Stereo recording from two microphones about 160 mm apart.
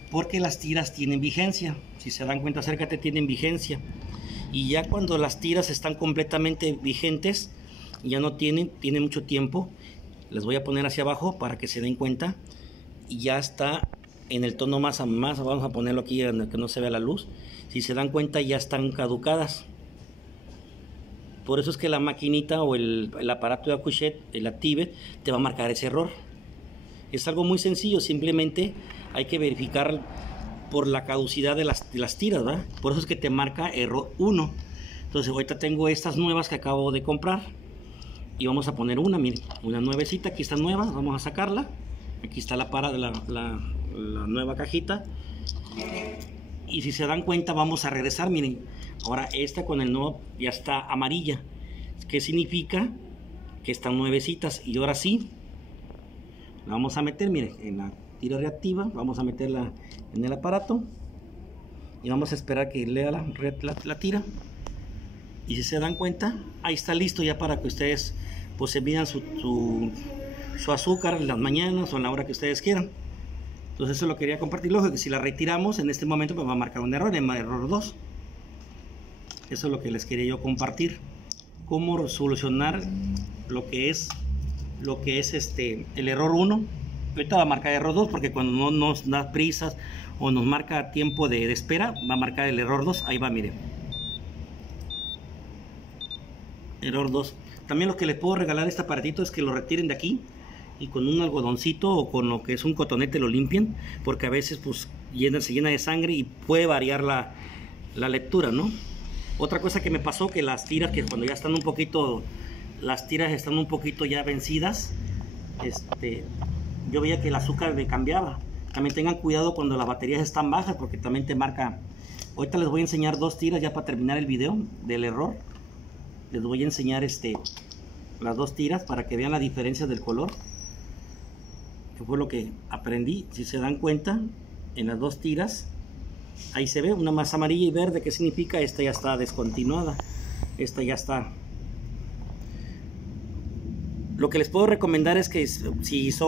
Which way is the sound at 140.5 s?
40° right (ahead or behind).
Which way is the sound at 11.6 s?
40° right (ahead or behind).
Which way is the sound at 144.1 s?
30° right (ahead or behind).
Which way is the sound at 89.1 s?
35° right (ahead or behind).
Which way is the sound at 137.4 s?
40° right (ahead or behind).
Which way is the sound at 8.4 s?
45° right (ahead or behind).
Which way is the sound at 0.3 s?
45° right (ahead or behind).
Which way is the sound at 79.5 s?
50° right (ahead or behind).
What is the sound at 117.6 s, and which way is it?
A man's voice, 45° right (ahead or behind).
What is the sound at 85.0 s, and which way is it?
Speech, 50° right (ahead or behind).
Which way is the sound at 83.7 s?
50° right (ahead or behind).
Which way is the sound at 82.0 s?
50° right (ahead or behind).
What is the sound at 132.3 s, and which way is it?
Speech, 35° right (ahead or behind).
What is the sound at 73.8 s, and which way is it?
Speech, 50° right (ahead or behind).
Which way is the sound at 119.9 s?
40° right (ahead or behind).